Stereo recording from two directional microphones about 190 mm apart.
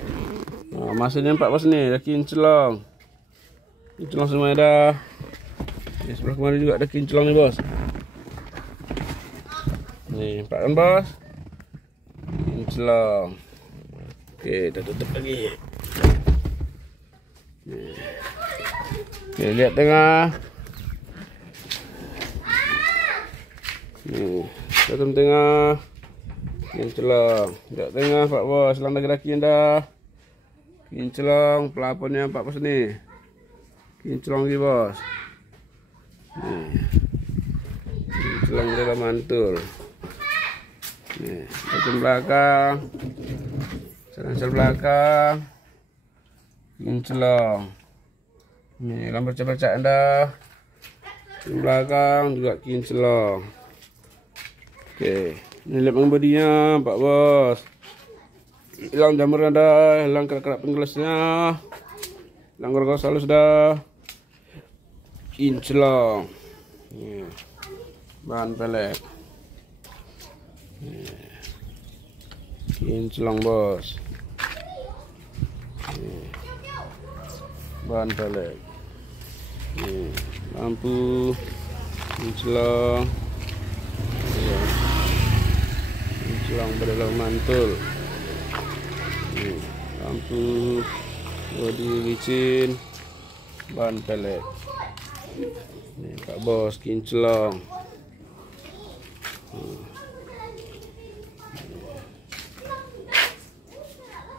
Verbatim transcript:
Ha, masa dia nampak pas ni dah kinclong. Kinclong semua dah. Ni sebelah kemari juga ada kinclong ni bos. Ni nampak kan bos? Kinclong. Okey, dah tutup lagi. Okey, lihat tengah. Ni, tutup tengah. Kinclong. Lihat tengah pak bos, selang laki-laki dah. Kinclong, pelapunnya nampak pas ni. Kinclong lagi bos. Ni. Kinclong dia dah mantul. Ni, tutup belakang. Sel belakang. Kinclong. Ni, lambat baca-baca dah. Di belakang juga kinclong. Okey. Ni lihat pengembudinya, pak bos. Hilang jamurnya dah, hilang kerak-kerak penggelasnya, hilang gorgos halus dah. Kinclong. Ni. Bahan pelet. Ni. Kinclong bos. Ni. Bahan pelet. Ni. Lampu. Kinclong. Kinclong berdalam mantul. Ni, lampu, bodi licin, ban pelet. Ni pak bos kinclong.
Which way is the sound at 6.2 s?
5° left (ahead or behind).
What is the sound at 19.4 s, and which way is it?
Speech, 10° left (ahead or behind).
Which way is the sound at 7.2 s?
40° left (ahead or behind).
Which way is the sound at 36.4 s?
15° left (ahead or behind).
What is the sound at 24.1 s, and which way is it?
Speech, 15° left (ahead or behind).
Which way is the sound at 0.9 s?
5° left (ahead or behind).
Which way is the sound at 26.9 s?
15° left (ahead or behind).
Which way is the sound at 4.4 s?
Centre (ahead or behind).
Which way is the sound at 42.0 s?
10° left (ahead or behind).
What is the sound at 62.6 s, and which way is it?
Speech, 10° right (ahead or behind).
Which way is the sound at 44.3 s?
15° left (ahead or behind).